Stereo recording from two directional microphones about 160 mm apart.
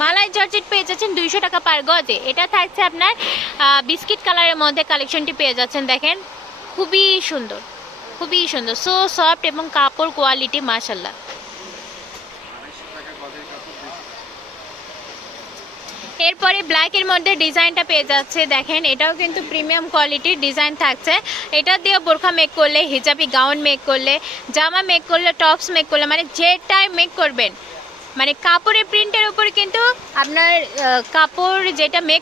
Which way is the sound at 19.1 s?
25° left (ahead or behind).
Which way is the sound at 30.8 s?
5° right (ahead or behind).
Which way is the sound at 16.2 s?
5° right (ahead or behind).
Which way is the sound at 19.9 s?
Centre (ahead or behind).